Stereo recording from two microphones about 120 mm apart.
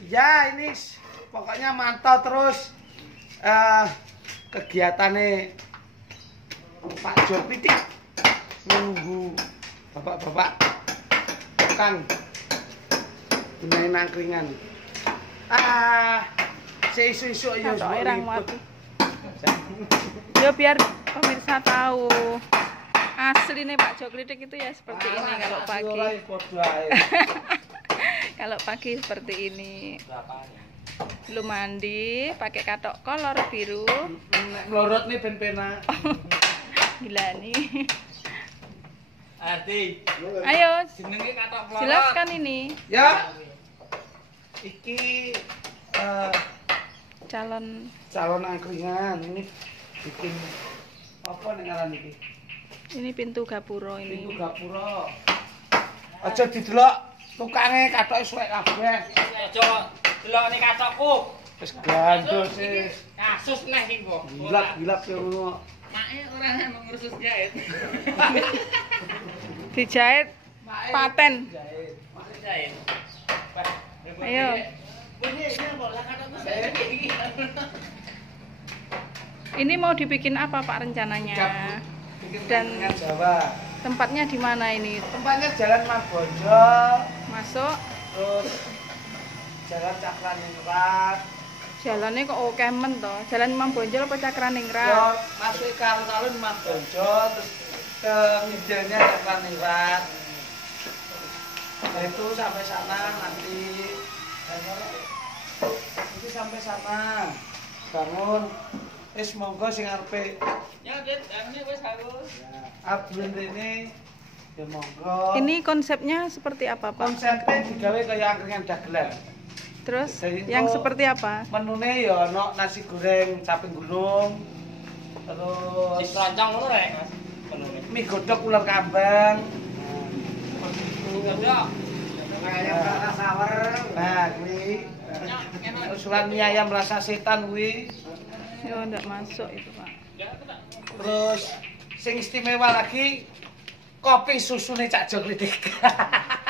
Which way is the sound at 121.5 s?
15° left (ahead or behind).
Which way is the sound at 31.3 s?
5° left (ahead or behind).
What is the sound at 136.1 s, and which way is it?
Speech, 10° left (ahead or behind).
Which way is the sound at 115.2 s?
5° left (ahead or behind).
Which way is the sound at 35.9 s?
10° left (ahead or behind).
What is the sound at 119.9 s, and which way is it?
Speech, 5° right (ahead or behind).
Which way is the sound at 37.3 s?
5° left (ahead or behind).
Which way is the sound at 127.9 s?
15° left (ahead or behind).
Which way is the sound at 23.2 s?
5° left (ahead or behind).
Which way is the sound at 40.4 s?
5° left (ahead or behind).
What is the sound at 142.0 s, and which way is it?
Speech, 20° left (ahead or behind).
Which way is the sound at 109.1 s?
20° left (ahead or behind).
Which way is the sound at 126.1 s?
45° left (ahead or behind).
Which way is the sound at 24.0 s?
5° left (ahead or behind).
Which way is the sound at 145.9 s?
20° left (ahead or behind).